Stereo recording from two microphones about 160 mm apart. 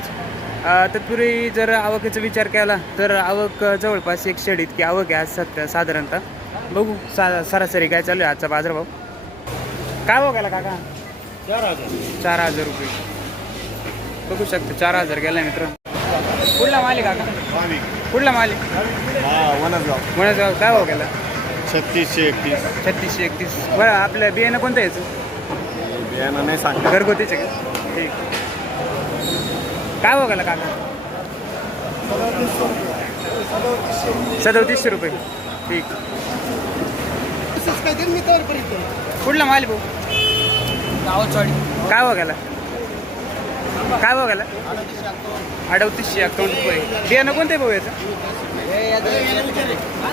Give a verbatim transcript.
तत्पूर्वी जर आवकेचा विचार केला तर आवक जवळपास एकशे अडीच की आवक आहे आज सध्या साधारणतः. बघू सा सरासरी काय चालू आहे आजचा बाजारभाव. काय भाव गेला काका? चार हजार चार हजार रुपये बघू शकतो. चार हजार गेला मित्र. कुठला माल आहे काका? कुठला माल आहे? वनसगाव. वनसगाव. काय भाव गेला? छत्तीसशे एकतीस छत्तीसशे एकतीस बरं. आपलं बियाणं कोणतं यायचं? बियाणं नाही सांग. घरगुतीचे का? ठीक. काय भाव गेला काका? सदतीसशे रुपये. ठीक. कुठला माल भाऊ? गावचवाडी. काय भाव गेला? काय भाव गेला? अडतीसशे अकाउंट रुपये. बियाणं कोणते भाऊ याचं?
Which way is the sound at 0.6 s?
20° left (ahead or behind).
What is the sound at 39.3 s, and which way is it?
Speech, centre (ahead or behind).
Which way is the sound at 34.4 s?
15° left (ahead or behind).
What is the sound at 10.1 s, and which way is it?
Speech, 20° left (ahead or behind).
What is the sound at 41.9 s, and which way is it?
Speech, 15° left (ahead or behind).